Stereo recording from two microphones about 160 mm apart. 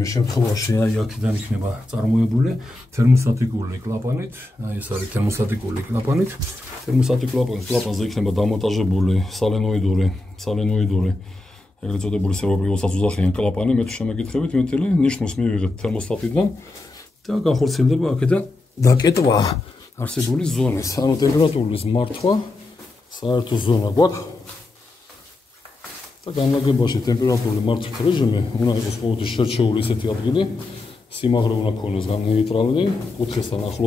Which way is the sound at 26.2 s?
35° left (ahead or behind).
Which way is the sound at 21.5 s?
35° left (ahead or behind).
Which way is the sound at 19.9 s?
5° left (ahead or behind).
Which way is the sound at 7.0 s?
Centre (ahead or behind).